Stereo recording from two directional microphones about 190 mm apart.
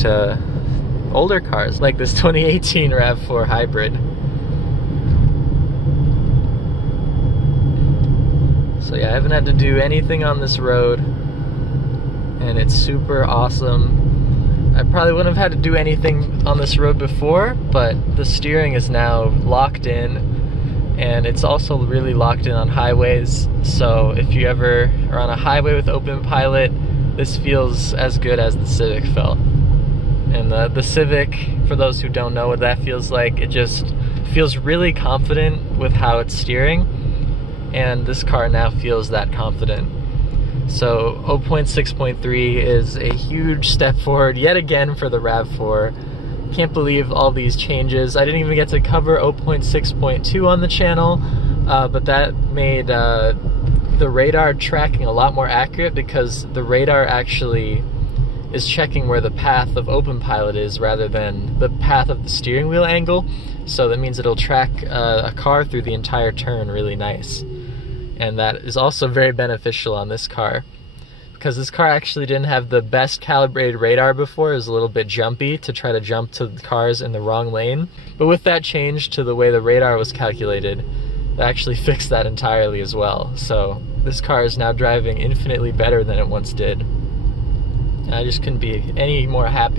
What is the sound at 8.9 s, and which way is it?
Speech, 10° left (ahead or behind).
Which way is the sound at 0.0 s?
10° left (ahead or behind).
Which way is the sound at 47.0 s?
40° left (ahead or behind).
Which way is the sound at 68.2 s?
30° left (ahead or behind).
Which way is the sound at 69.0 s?
25° left (ahead or behind).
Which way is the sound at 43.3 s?
20° left (ahead or behind).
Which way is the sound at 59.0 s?
25° left (ahead or behind).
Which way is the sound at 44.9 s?
25° left (ahead or behind).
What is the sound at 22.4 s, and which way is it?
Speech, 5° right (ahead or behind).